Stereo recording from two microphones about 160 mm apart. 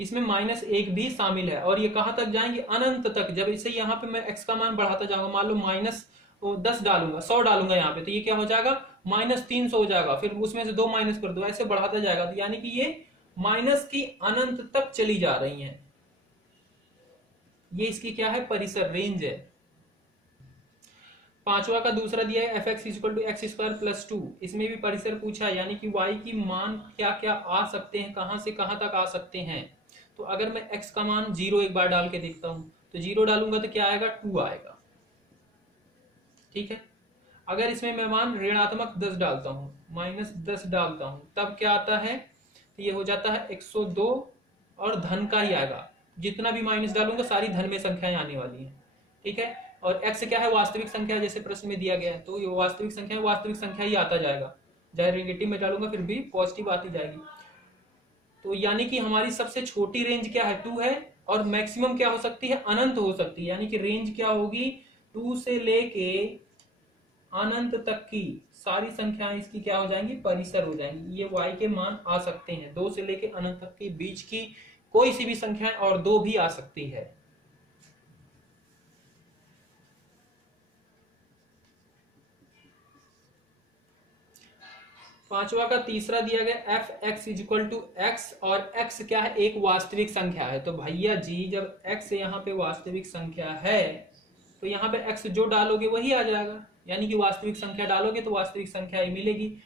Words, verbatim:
इसमें माइनस एक भी शामिल है और ये कहाँ तक जाएंगे, अनंत तक। जब इसे यहाँ पे मैं x का मान बढ़ाता जाऊंगा, मान लो माइनस दस डालूंगा, सौ डालूंगा यहाँ पे, तो ये क्या हो जाएगा, माइनस तीन सौ हो जाएगा, फिर उसमें से दो माइनस कर दो, ऐसे बढ़ाता जाएगा। तो यानी कि ये माइनस की अनंत तक चली जा रही हैं। ये इसकी क्या है, परिसर, रेंज है। पांचवा का दूसरा दिया है F x equal to x square plus two, इसमें भी परिसर पूछा है, यानी कि y की मान क्या क्या आ सकते हैं, कहां से कहां तक आ सकते हैं। तो अगर मैं x का मान जीरो एक बार डाल के देखता हूं, तो जीरो डालूंगा तो क्या आएगा, टू आएगा, ठीक है। अगर इसमें मैं मान ऋणात्मक दस डालता हूं, माइनस दस डालता हूं, तब क्या आता है, तो ये हो जाता है एक सौ दो और धन का ही आएगा। जितना भी माइनस डालूंगा सारी धन में संख्याएं आने वाली है, ठीक है। और x क्या है, वास्तविक संख्या, जैसे प्रश्न में दिया गया है, तो ये वास्तविक संख्या है, वास्तविक संख्या ही आता जाएगा, चाहे नेगेटिव में डालूंगा फिर भी पॉजिटिव आती जाएगी। तो यानी कि हमारी सबसे छोटी रेंज क्या है, टू है, और मैक्सिमम क्या हो सकती है, अनंत हो सकती है। यानी कि रेंज क्या होगी, टू से लेके अनंत तक की सारी संख्याएं इसकी क्या हो जाएंगी, परिसर हो जाएंगी। ये y के मान आ सकते हैं, दो से लेके अनंत तक के बीच की कोई सी भी संख्या और दो भी आ सकती है। पांचवा का तीसरा दिया गया F x equal to x, और x क्या है, एक वास्तविक संख्या है। तो भैया जी जब x यहाँ पे वास्तविक संख्या है तो यहाँ पे x जो डालोगे वही आ जाएगा, यानी कि वास्तविक संख्या डालोगे तो वास्तविक संख्या ही मिलेगी।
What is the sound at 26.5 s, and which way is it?
Speech, 45° right (ahead or behind).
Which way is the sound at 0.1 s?
45° right (ahead or behind).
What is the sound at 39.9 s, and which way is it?
Speech, 50° right (ahead or behind).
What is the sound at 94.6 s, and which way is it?
Speech, 45° right (ahead or behind).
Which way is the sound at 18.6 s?
50° right (ahead or behind).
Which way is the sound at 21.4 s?
50° right (ahead or behind).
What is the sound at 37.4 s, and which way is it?
Speech, 50° right (ahead or behind).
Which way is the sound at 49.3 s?
50° right (ahead or behind).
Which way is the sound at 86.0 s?
45° right (ahead or behind).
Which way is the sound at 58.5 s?
50° right (ahead or behind).